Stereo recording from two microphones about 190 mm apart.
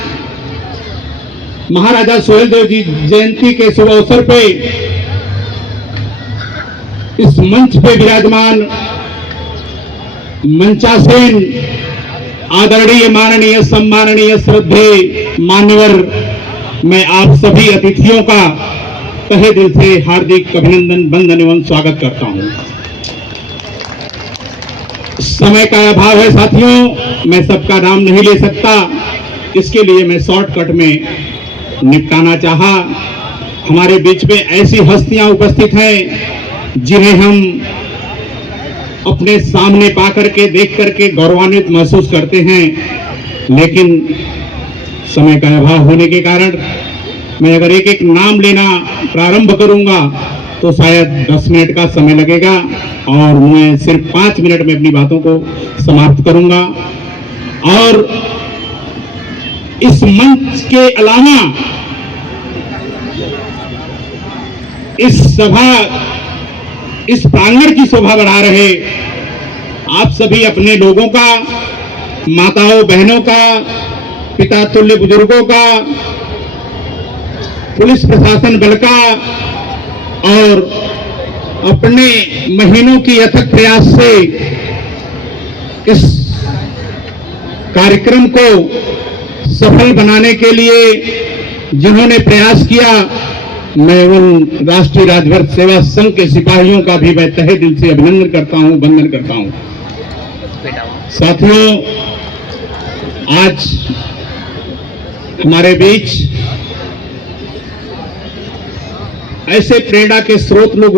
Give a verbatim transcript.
महाराजा सोहेलदेव जी जयंती के शुभ अवसर पे इस मंच पे विराजमान मंचासीन आदरणीय माननीय सम्माननीय श्रद्धेय मान्यवर, मैं आप सभी अतिथियों का तहे दिल से हार्दिक अभिनंदन वंदन एवं स्वागत करता हूं। समय का अभाव है साथियों, मैं सबका नाम नहीं ले सकता, इसके लिए मैं शॉर्टकट में निपटाना चाहा। हमारे बीच में ऐसी हस्तियां उपस्थित हैं जिन्हें हम अपने सामने पा करके देख करके गौरवान्वित महसूस करते हैं, लेकिन समय का अभाव होने के कारण मैं अगर एक एक नाम लेना प्रारंभ करूंगा तो शायद दस मिनट का समय लगेगा और मैं सिर्फ पांच मिनट में अपनी बातों को समाप्त करूंगा। और इस मंच के अलावा इस सभा इस प्रांगण की शोभा बढ़ा रहे आप सभी अपने लोगों का, माताओं बहनों का, पिता तुल्य बुजुर्गों का, पुलिस प्रशासन बल का और अपने महीनों की अथक प्रयास से इस कार्यक्रम को सफल बनाने के लिए जिन्होंने प्रयास किया, मैं उन राष्ट्रीय राजभर सेवा संघ के सिपाहियों का भी मैं तहे दिल से अभिनंदन करता हूं, वंदन करता हूं। साथियों, आज हमारे बीच ऐसे प्रेरणा के स्रोत लोग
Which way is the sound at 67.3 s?
40° left (ahead or behind).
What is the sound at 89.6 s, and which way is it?
A man's voice, 50° left (ahead or behind).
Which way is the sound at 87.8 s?
50° left (ahead or behind).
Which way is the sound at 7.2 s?
35° left (ahead or behind).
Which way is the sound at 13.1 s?
35° left (ahead or behind).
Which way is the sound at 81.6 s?
55° left (ahead or behind).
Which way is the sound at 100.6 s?
55° left (ahead or behind).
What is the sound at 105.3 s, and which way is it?
A man's voice, 50° left (ahead or behind).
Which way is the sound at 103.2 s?
50° left (ahead or behind).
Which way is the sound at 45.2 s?
35° left (ahead or behind).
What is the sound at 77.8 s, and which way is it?
A man's voice, 45° left (ahead or behind).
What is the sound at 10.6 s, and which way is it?
A man's voice, 35° left (ahead or behind).